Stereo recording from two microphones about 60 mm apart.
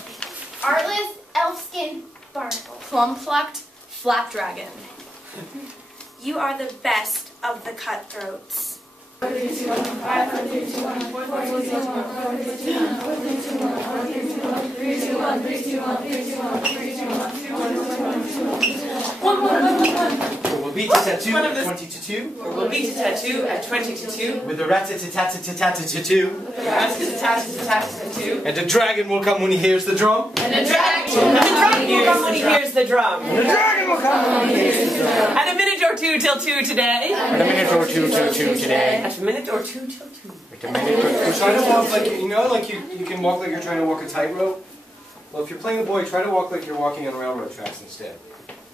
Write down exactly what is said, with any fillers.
Artless Elfskin Barnacle. Plum-plucked Flapdragon. You are the best of the cutthroats. We'll beat a tattoo at twenty to two. Or we'll beat a tattoo at twenty to two. With a rat-a-tat-a-tat-a-tat-a-tat-a-two. With a rat-a-tat-a-tat-a-tat-a-tat-a-two. And a dragon will come when he hears the drum. And a dragon will come when he hears the drum. And a dragon will come when he hears the drum. And a minute or two till two today. And a minute or two till two today. At a minute or two till two. At a minute or two. Try to walk like, you know, like you, you can walk like you're trying to walk a tightrope? Well, if you're playing a boy, try to walk like you're walking on railroad tracks instead.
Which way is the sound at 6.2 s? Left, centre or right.
Centre.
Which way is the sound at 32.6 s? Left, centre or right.
Centre.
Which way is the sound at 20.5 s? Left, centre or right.
Centre.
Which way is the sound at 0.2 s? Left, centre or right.
Centre.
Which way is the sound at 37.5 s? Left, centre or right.
Centre.